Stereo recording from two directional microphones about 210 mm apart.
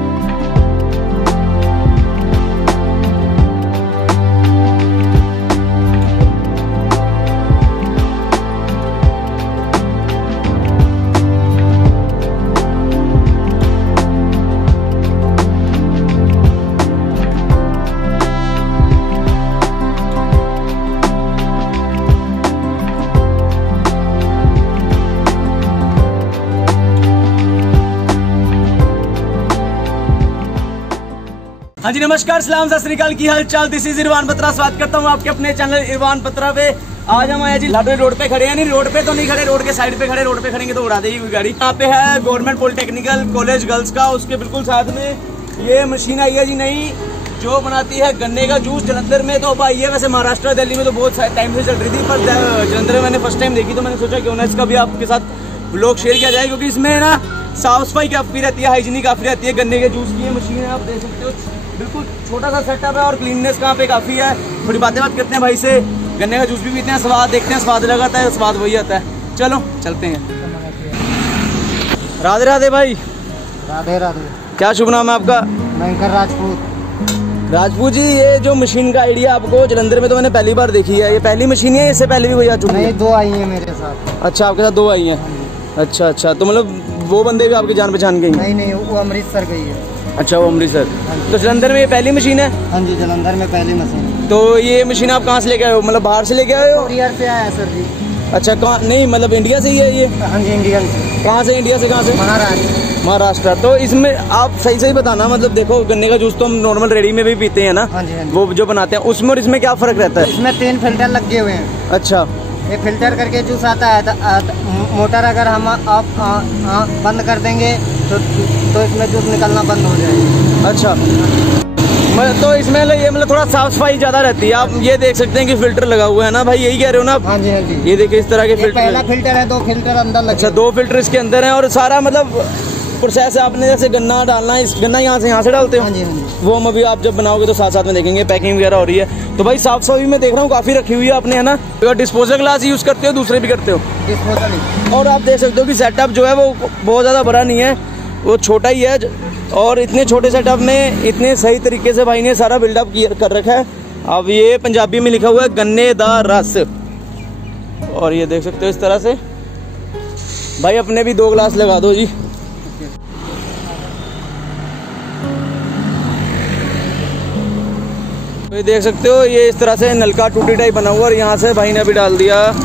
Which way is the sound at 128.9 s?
35° left (ahead or behind).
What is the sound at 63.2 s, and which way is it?
Speech, 10° right (ahead or behind).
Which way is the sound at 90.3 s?
10° left (ahead or behind).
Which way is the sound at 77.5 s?
25° left (ahead or behind).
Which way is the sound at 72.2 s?
Centre (ahead or behind).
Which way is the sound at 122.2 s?
5° left (ahead or behind).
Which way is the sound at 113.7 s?
Centre (ahead or behind).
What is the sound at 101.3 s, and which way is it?
Speech, 25° left (ahead or behind).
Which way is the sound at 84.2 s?
20° left (ahead or behind).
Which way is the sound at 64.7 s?
Centre (ahead or behind).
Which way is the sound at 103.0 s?
20° left (ahead or behind).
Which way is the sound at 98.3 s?
20° left (ahead or behind).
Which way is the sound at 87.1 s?
20° left (ahead or behind).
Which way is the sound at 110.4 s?
Centre (ahead or behind).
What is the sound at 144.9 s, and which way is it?
Speech, 25° left (ahead or behind).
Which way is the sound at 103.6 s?
5° left (ahead or behind).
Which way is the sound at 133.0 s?
30° left (ahead or behind).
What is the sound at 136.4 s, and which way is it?
A man's voice, 25° left (ahead or behind).